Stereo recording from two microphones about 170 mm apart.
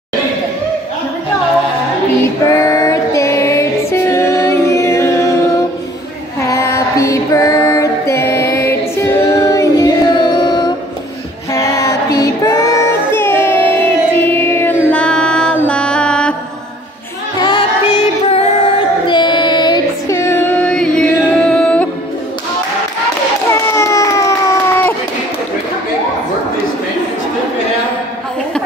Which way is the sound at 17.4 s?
30° left (ahead or behind).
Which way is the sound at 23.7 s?
15° left (ahead or behind).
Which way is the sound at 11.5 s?
20° left (ahead or behind).